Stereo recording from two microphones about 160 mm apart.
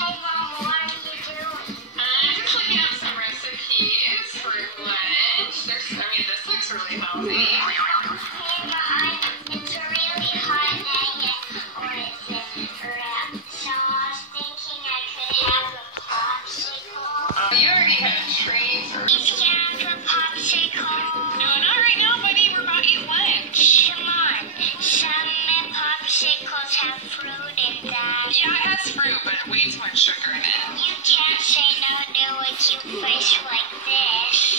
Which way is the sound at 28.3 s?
50° left (ahead or behind).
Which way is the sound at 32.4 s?
45° left (ahead or behind).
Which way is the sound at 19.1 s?
45° left (ahead or behind).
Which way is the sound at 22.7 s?
50° left (ahead or behind).